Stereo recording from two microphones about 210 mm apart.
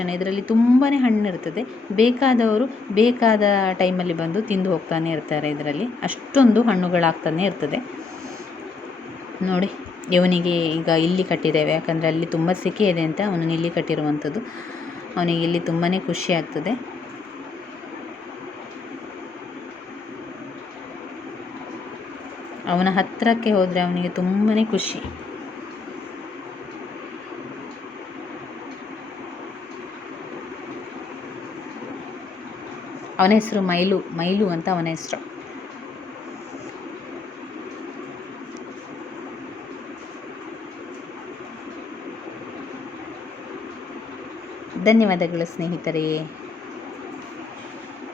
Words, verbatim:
ಇದರಲ್ಲಿ ತುಂಬಾ ಹಣ್ಣಿರ್ತದೆ. ಬೇಕಾದವರು ಬೇಕಾದ ಟೈಮಲ್ಲಿ ಬಂದು ತಿಂದು ಹೋಗ್ತಾನೆ ಇರ್ತಾರೆ. ಇದರಲ್ಲಿ ಅಷ್ಟೊಂದು ಹಣ್ಣುಗಳಾಗ್ತಾನೆ ಇರ್ತದೆ ನೋಡಿ. ಇವನಿಗೆ ಈಗ ಇಲ್ಲಿ ಕಟ್ಟಿದ್ದೇವೆ, ಯಾಕಂದರೆ ಅಲ್ಲಿ ತುಂಬ ಸೆಕೆ ಇದೆ ಅಂತ ಅವನು ಇಲ್ಲಿ ಕಟ್ಟಿರುವಂಥದ್ದು. ಅವನಿಗೆ ಇಲ್ಲಿ ತುಂಬಾ ಖುಷಿ ಆಗ್ತದೆ. ಅವನ ಹತ್ತಿರಕ್ಕೆ ಹೋದರೆ ಅವನಿಗೆ ತುಂಬಾ ಖುಷಿ. ಅವನ ಹೆಸರು ಮೈಲು ಮೈಲು ಅಂತ ಅವನ ಹೆಸರು. ಧನ್ಯವಾದಗಳು ಸ್ನೇಹಿತರೆ.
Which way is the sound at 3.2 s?
80° left.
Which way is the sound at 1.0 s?
Centre (ahead or behind).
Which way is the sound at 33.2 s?
10° left (ahead or behind).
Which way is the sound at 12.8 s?
75° left (ahead or behind).